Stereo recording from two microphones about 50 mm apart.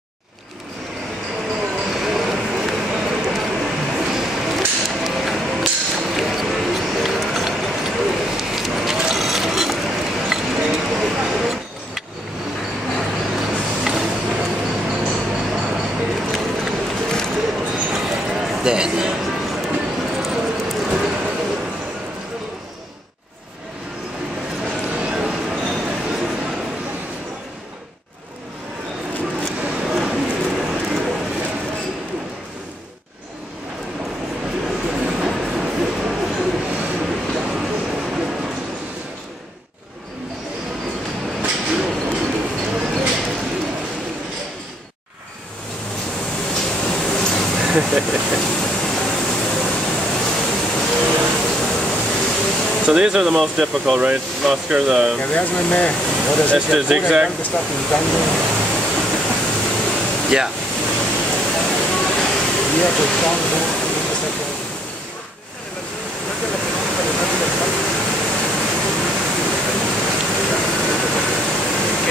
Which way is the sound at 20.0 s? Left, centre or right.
Centre.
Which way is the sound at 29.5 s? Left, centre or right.
Right.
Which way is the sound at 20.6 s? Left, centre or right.
Centre.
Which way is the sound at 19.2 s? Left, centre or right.
Centre.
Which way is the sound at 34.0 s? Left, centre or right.
Centre.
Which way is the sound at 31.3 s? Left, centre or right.
Right.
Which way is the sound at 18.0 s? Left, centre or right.
Centre.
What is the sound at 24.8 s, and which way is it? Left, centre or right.
Train, right.